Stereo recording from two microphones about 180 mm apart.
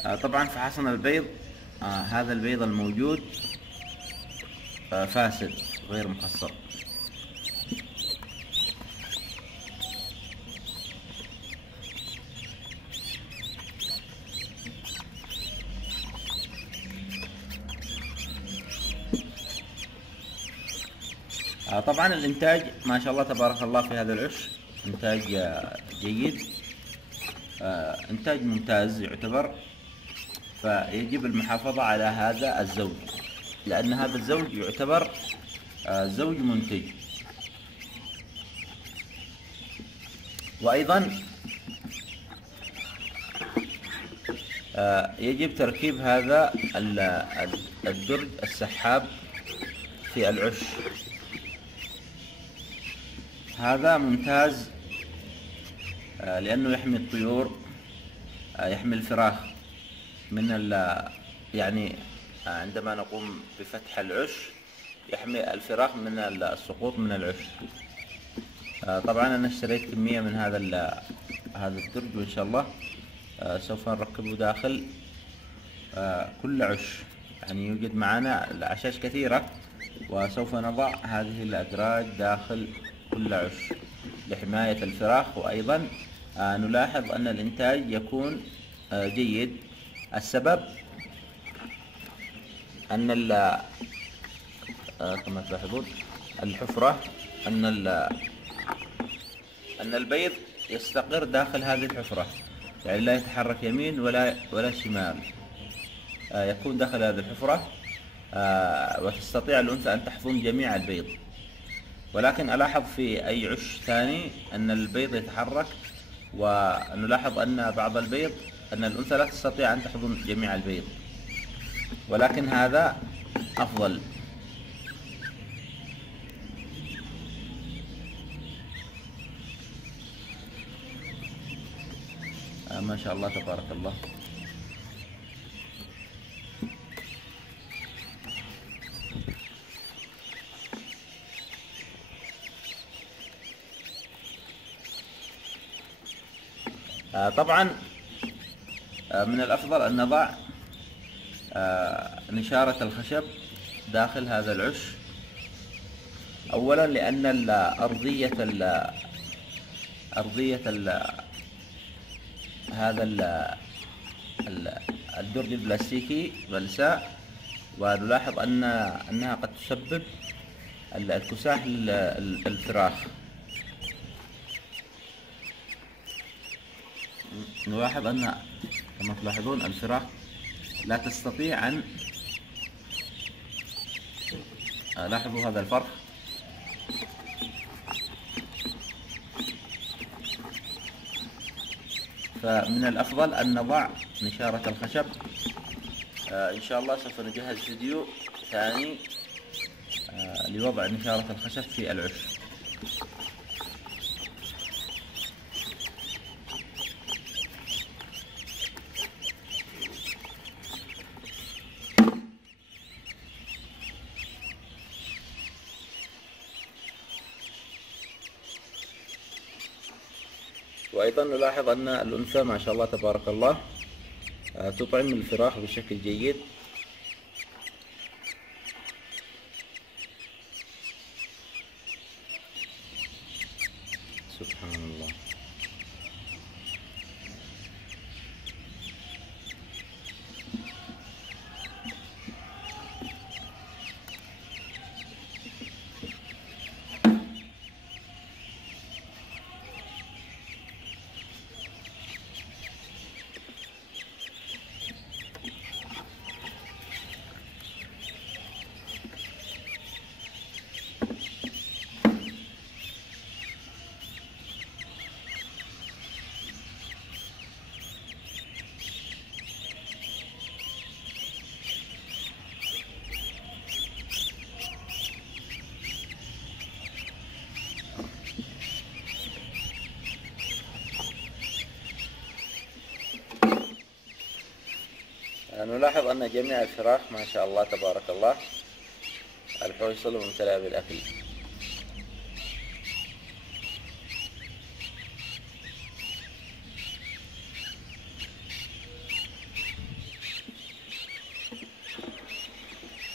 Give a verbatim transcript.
طبعا فحصنا البيض، آه هذا البيض الموجود آه فاسد غير مخصب. آه طبعا الانتاج ما شاء الله تبارك الله في هذا العش انتاج آه جيد، آه انتاج ممتاز يعتبر. فيجب المحافظة على هذا الزوج، لأن هذا الزوج يعتبر آه زوج منتج. وأيضا آه يجب تركيب هذا الدرج السحاب في العش، هذا ممتاز آه لأنه يحمي الطيور، آه يحمي الفراخ من ال يعني عندما نقوم بفتح العش يحمي الفراخ من السقوط من العش. آه طبعا أنا اشتريت كمية من هذا هذا الدرج، وإن شاء الله آه سوف نركبه داخل آه كل عش. يعني يوجد معنا الأعشاش كثيرة، وسوف نضع هذه الأدراج داخل كل عش لحماية الفراخ. وأيضا آه نلاحظ أن الإنتاج يكون آه جيد. السبب أن ال آه كما تلاحظون الحفرة أن ال أن البيض يستقر داخل هذه الحفرة، يعني لا يتحرك يمين ولا ولا شمال، آه يكون داخل هذه الحفرة، آه وتستطيع الأنثى أن تحضن جميع البيض. ولكن ألاحظ في أي عش ثاني أن البيض يتحرك، ونلاحظ أن بعض البيض أن الأنثى لا تستطيع أن تحضن جميع البيض، ولكن هذا أفضل. آه ما شاء الله تبارك الله. آه طبعا آه من الأفضل أن نضع آه نشارة الخشب داخل هذا العش، أولا لأن أرضية أرضية هذا الدرج البلاستيكي بلساء، ونلاحظ أن أنها قد تسبب الكساح للفراخ. نلاحظ أن كما تلاحظون الفراخ لا تستطيع أن، لاحظوا هذا الفرخ فمن الأفضل أن نضع نشارة الخشب. آه إن شاء الله سوف نجهز فيديو ثاني آه لوضع نشارة الخشب في العش. وأيضا نلاحظ أن الأنثى ما شاء الله تبارك الله تطعم الفراخ بشكل جيد. سبحان الله. نلاحظ أن جميع الفراخ ما شاء الله تبارك الله الحويصل ممتلئة بالأكل.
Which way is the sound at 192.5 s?
5° left (ahead or behind).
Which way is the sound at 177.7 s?
Centre (ahead or behind).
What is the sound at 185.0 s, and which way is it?
Speech, centre (ahead or behind).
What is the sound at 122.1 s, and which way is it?
Speech, centre (ahead or behind).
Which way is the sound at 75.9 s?
5° left (ahead or behind).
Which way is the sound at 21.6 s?
Centre (ahead or behind).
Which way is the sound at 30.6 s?
Centre (ahead or behind).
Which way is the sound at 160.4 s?
Centre (ahead or behind).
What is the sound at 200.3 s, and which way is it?
Speech, 5° left (ahead or behind).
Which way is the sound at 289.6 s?
Centre (ahead or behind).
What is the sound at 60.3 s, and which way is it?
Speech, centre (ahead or behind).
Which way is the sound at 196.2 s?
5° left (ahead or behind).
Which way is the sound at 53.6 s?
Centre (ahead or behind).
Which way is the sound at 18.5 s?
5° right (ahead or behind).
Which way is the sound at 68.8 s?
Centre (ahead or behind).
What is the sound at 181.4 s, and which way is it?
Speech, centre (ahead or behind).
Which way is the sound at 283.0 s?
10° left (ahead or behind).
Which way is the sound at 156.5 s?
5° left (ahead or behind).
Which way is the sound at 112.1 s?
Centre (ahead or behind).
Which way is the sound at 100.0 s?
Centre (ahead or behind).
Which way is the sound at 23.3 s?
Centre (ahead or behind).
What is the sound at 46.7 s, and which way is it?
Speech, centre (ahead or behind).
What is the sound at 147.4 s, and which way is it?
Speech, 5° left (ahead or behind).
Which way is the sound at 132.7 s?
Centre (ahead or behind).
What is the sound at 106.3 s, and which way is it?
A man's voice, centre (ahead or behind).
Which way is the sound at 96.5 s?
Centre (ahead or behind).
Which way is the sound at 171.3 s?
Centre (ahead or behind).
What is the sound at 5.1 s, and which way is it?
Speech, centre (ahead or behind).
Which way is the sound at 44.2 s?
Centre (ahead or behind).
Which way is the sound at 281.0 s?
Centre (ahead or behind).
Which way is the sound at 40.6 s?
Centre (ahead or behind).